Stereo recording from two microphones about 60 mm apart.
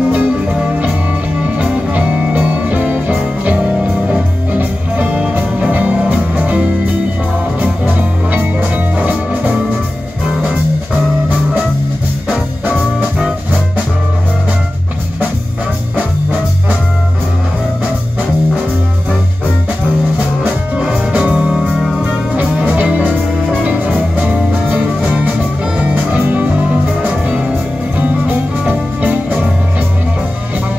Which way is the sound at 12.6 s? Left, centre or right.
Right.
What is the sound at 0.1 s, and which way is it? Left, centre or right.
Music, right.